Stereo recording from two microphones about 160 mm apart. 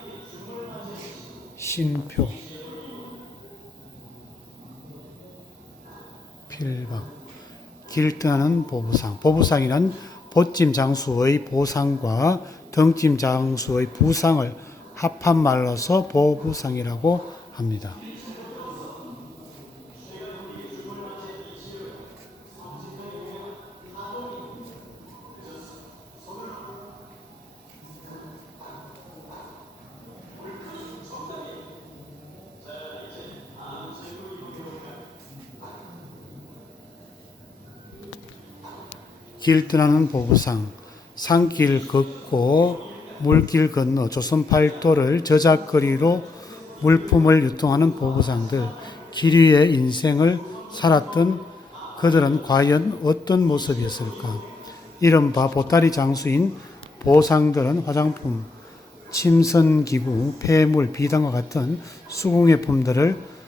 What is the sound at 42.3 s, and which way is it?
A man's voice, 30° left (ahead or behind).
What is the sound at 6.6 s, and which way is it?
Speech, 25° left (ahead or behind).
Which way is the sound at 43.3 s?
20° left (ahead or behind).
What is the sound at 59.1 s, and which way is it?
A man's voice, 20° left (ahead or behind).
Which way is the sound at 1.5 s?
15° left (ahead or behind).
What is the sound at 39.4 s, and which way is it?
Speech, 25° left (ahead or behind).